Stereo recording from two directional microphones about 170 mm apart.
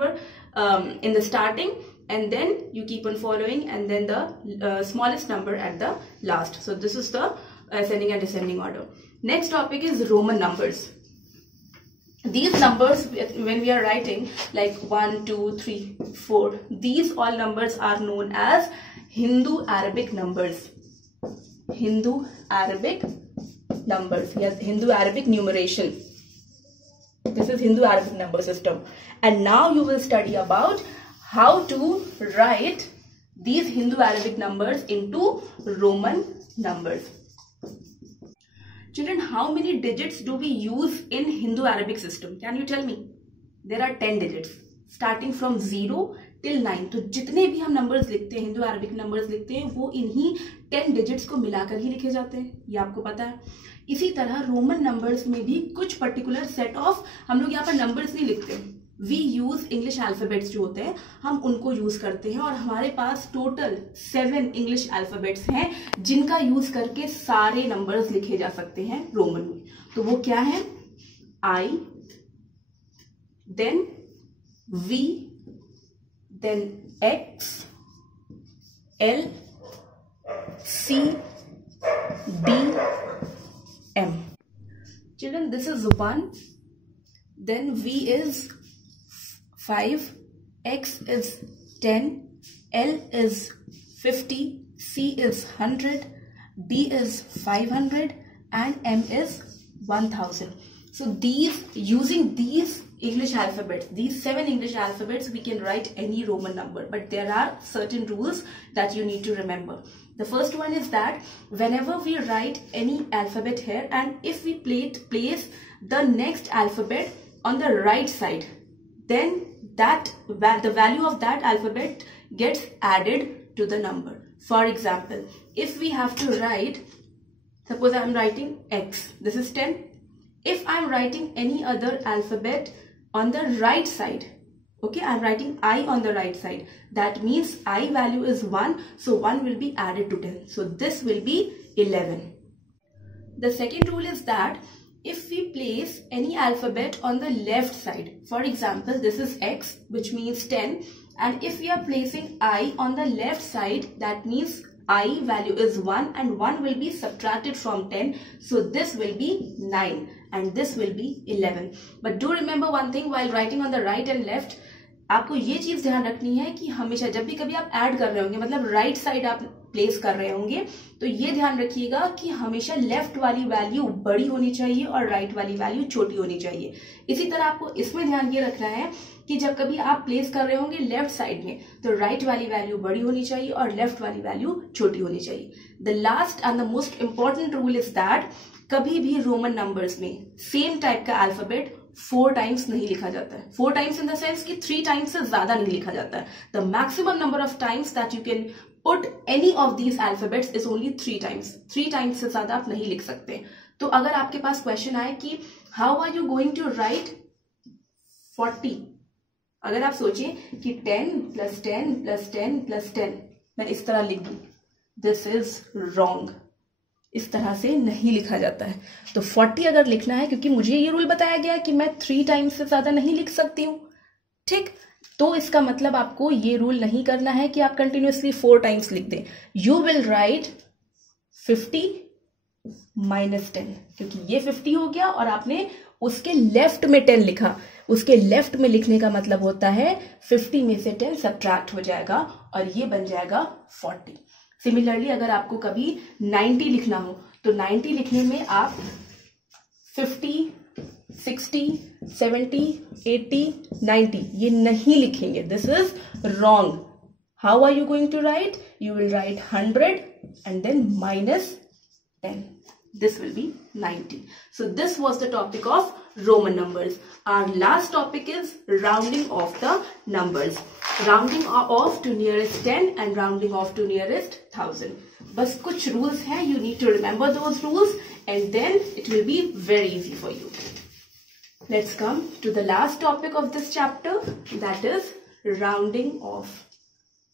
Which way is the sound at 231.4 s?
45° right (ahead or behind).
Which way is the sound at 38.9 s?
5° right (ahead or behind).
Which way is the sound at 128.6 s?
10° right (ahead or behind).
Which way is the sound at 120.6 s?
5° right (ahead or behind).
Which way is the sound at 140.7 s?
5° right (ahead or behind).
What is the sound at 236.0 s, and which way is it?
A woman's voice, 50° right (ahead or behind).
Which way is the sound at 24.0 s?
35° right (ahead or behind).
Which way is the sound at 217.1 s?
40° right (ahead or behind).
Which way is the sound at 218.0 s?
55° right (ahead or behind).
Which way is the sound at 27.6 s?
35° right (ahead or behind).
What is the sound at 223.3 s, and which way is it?
A woman's voice, 60° right (ahead or behind).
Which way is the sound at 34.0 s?
5° right (ahead or behind).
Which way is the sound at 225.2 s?
45° right (ahead or behind).